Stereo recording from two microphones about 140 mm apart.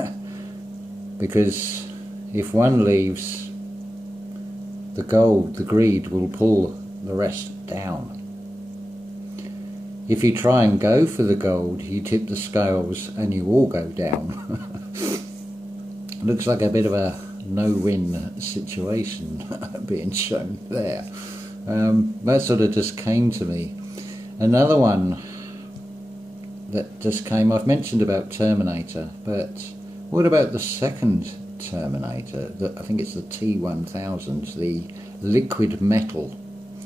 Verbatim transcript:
because if one leaves, the gold, the greed, will pull the rest down. If you try and go for the gold, you tip the scales and you all go down. Looks like a bit of a no-win situation being shown there. Um, that sort of just came to me. Another one that just came, I've mentioned about Terminator, but what about the second Terminator? The, I think it's the T one thousand, the liquid metal.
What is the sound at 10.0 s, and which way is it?
Speech, 20° right (ahead or behind).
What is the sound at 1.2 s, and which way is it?
Speech, 15° right (ahead or behind).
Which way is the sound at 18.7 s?
20° right (ahead or behind).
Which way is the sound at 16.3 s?
20° right (ahead or behind).